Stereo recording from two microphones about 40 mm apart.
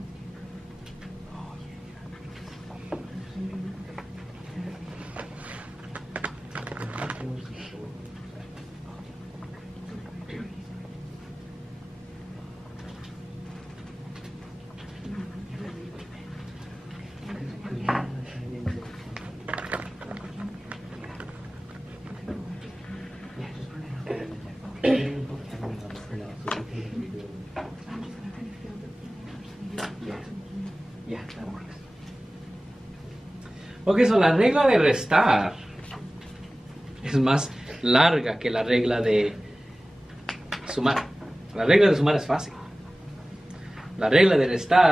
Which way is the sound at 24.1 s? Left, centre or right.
Right.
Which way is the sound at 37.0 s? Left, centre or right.
Centre.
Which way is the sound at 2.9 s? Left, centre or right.
Centre.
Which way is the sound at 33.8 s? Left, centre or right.
Centre.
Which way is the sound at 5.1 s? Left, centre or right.
Right.